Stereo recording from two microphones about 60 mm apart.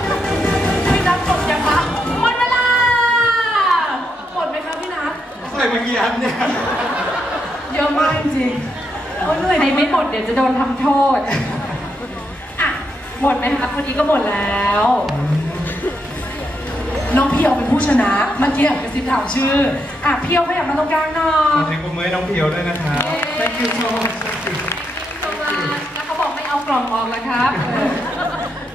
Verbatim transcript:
พี่นัทกดยังคะหมดเวลากดไหมคะพี่นัทใส่มากี่อันเนี่ยเยอะมากจริงเขาเหนื่อยใครไม่หมดเดี๋ยวจะโดนทำโทษอ่ะหมดไหมคะพอดีก็หมดแล้วน้องเพียวเป็นผู้ชนะเมื่อกี้กระซิบถามชื่ออ่ะเพียวขยับมาตรงกลางหน่อยขอเสียงปรบมือให้น้องเพียวด้วยนะครับ Thank you so much แล้วเขาบอกไม่เอากล่องออกแล้วครับ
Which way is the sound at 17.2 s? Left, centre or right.
Left.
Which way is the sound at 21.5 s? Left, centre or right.
Centre.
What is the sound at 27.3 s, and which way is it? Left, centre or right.
A woman's voice, centre.